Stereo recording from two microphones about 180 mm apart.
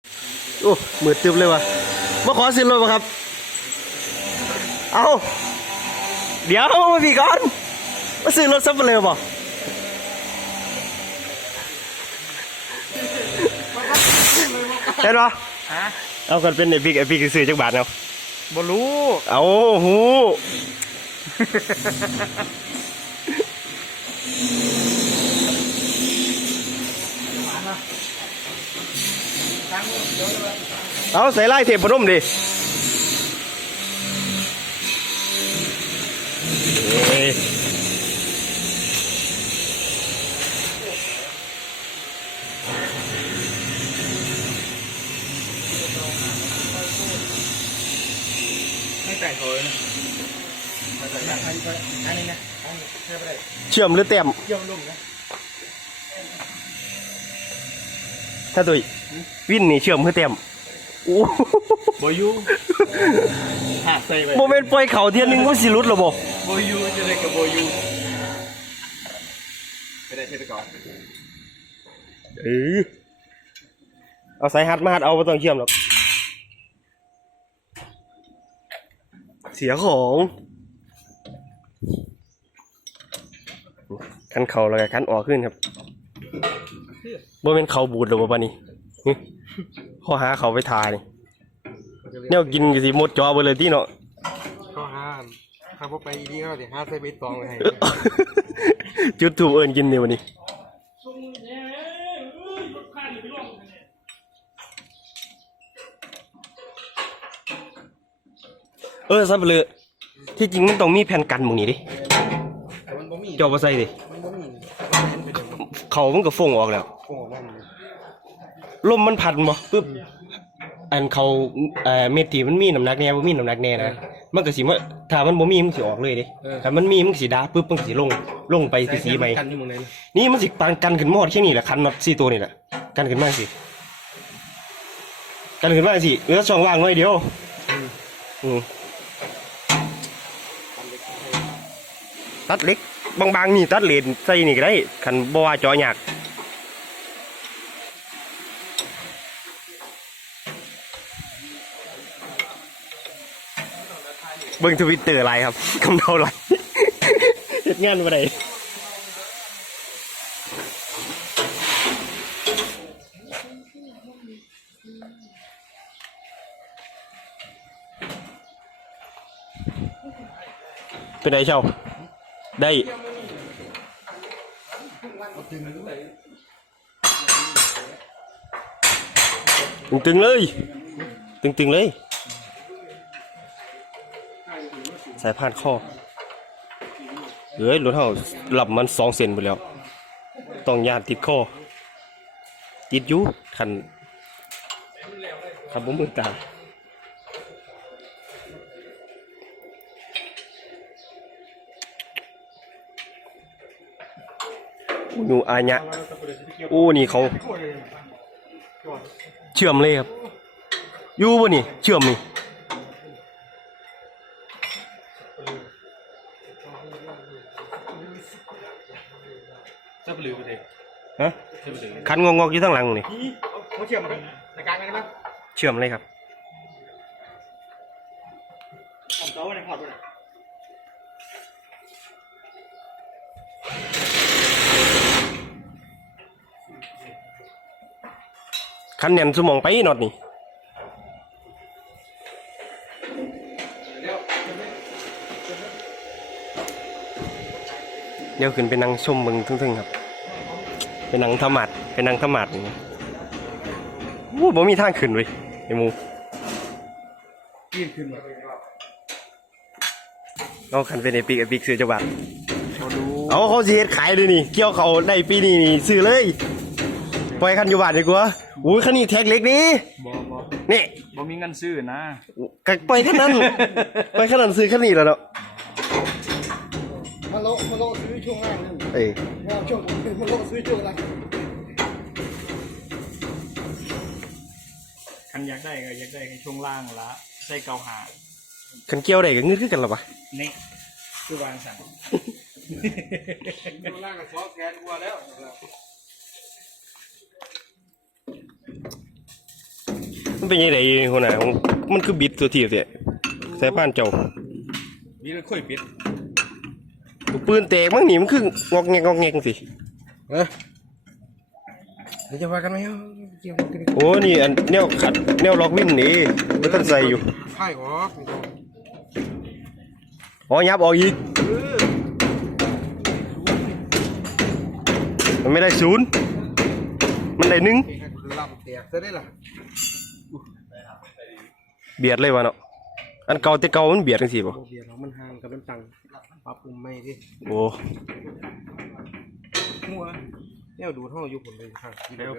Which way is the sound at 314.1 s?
35° left (ahead or behind).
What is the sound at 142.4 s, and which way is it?
Speech, 25° left (ahead or behind).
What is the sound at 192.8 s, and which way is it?
Speech, 45° left (ahead or behind).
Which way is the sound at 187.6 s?
40° left (ahead or behind).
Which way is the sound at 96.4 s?
15° left (ahead or behind).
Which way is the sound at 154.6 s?
20° left (ahead or behind).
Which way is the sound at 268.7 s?
40° left (ahead or behind).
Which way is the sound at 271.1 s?
Centre (ahead or behind).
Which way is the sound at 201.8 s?
5° left (ahead or behind).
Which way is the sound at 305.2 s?
45° left (ahead or behind).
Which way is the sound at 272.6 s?
15° left (ahead or behind).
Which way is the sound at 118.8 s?
15° right (ahead or behind).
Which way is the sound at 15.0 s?
15° left (ahead or behind).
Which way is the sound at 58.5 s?
25° left (ahead or behind).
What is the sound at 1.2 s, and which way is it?
Speech, 15° left (ahead or behind).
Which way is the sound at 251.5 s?
10° left (ahead or behind).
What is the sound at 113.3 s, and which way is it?
Speech, 35° right (ahead or behind).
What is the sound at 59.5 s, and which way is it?
Speech, 5° left (ahead or behind).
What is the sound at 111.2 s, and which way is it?
Speech, 15° left (ahead or behind).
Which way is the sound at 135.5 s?
15° right (ahead or behind).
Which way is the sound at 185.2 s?
30° left (ahead or behind).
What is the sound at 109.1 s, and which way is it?
A man's voice, 30° left (ahead or behind).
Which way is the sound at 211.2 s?
20° left (ahead or behind).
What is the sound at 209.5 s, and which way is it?
A man's voice, 25° left (ahead or behind).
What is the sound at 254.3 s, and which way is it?
Speech, 10° left (ahead or behind).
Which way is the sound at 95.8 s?
5° right (ahead or behind).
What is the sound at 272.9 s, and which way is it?
A man's voice, 35° left (ahead or behind).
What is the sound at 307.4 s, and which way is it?
Speech, 30° left (ahead or behind).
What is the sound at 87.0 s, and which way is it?
Speech, 25° left (ahead or behind).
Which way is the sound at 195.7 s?
50° left (ahead or behind).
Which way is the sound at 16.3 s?
30° right (ahead or behind).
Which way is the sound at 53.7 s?
25° left (ahead or behind).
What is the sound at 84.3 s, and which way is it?
Speech, 15° left (ahead or behind).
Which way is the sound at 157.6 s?
40° left (ahead or behind).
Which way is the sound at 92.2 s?
25° left (ahead or behind).